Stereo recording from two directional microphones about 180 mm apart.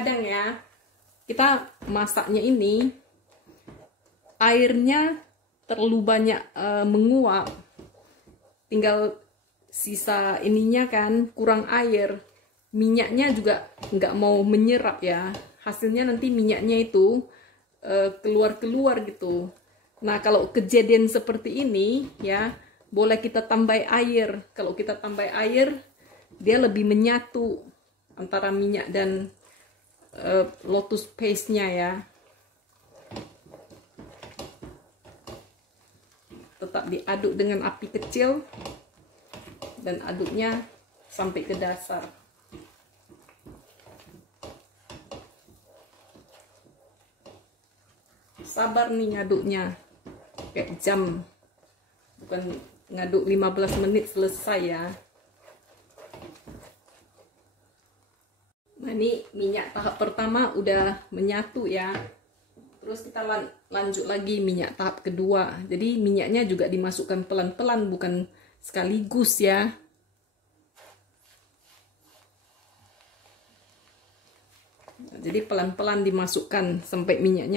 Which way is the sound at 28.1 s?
70° left (ahead or behind).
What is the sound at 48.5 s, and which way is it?
A woman's voice, 70° left (ahead or behind).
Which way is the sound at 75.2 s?
70° left (ahead or behind).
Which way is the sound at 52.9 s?
70° left (ahead or behind).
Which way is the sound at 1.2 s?
40° left (ahead or behind).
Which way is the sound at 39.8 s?
75° left (ahead or behind).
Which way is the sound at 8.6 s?
60° left (ahead or behind).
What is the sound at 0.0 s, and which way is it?
Speech, 90° left.